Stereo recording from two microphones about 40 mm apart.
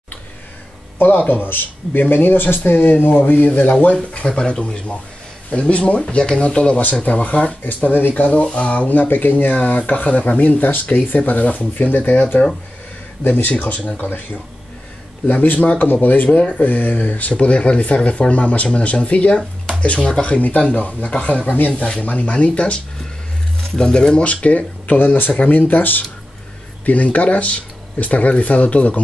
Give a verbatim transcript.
Hola a todos, bienvenidos a este nuevo vídeo de la web Repara tú mismo. El mismo, ya que no todo va a ser trabajar, está dedicado a una pequeña caja de herramientas que hice para la función de teatro de mis hijos en el colegio. La misma, como podéis ver, eh, se puede realizar de forma más o menos sencilla. Es una caja imitando la caja de herramientas de Mani Manitas, donde vemos que todas las herramientas tienen caras, está realizado todo con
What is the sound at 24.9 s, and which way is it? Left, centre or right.
Speech, left.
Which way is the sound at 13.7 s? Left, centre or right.
Left.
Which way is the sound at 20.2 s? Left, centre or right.
Left.